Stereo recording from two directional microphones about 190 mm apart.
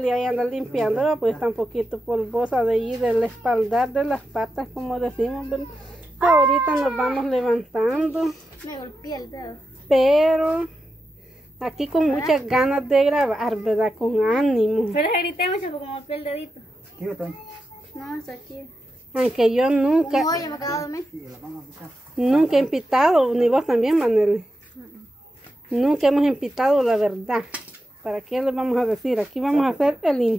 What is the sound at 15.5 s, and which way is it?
A woman's voice, 30° left (ahead or behind).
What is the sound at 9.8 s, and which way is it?
Speech, centre (ahead or behind).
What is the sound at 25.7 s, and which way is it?
Speech, centre (ahead or behind).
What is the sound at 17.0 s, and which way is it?
Speech, 5° right (ahead or behind).